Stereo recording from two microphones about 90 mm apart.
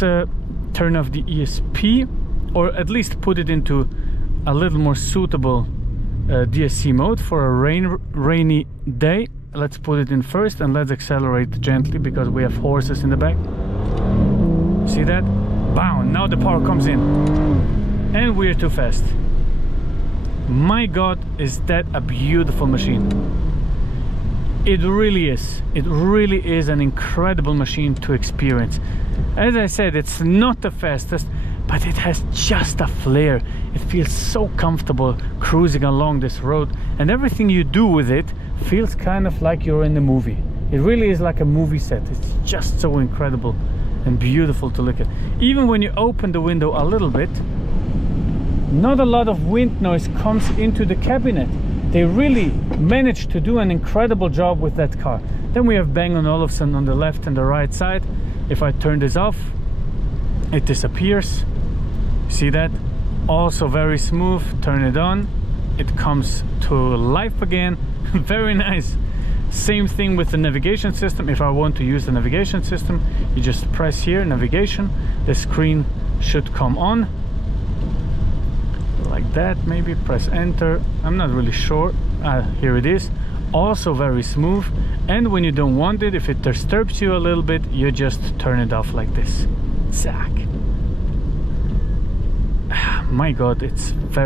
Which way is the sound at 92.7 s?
25° left (ahead or behind).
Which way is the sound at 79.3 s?
35° left (ahead or behind).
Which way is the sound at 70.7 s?
30° left (ahead or behind).